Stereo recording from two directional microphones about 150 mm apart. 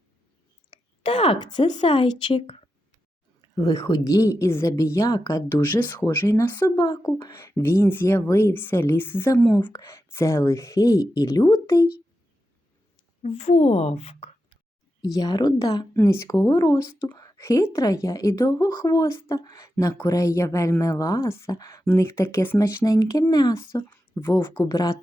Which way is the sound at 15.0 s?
25° left (ahead or behind).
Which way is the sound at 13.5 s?
45° left (ahead or behind).